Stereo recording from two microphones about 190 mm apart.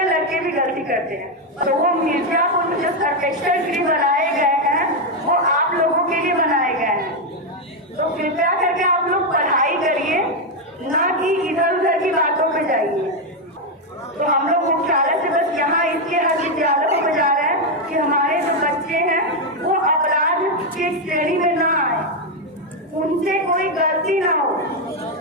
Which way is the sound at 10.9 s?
50° right (ahead or behind).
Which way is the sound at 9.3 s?
45° right (ahead or behind).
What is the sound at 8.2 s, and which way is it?
A woman's voice, 50° right (ahead or behind).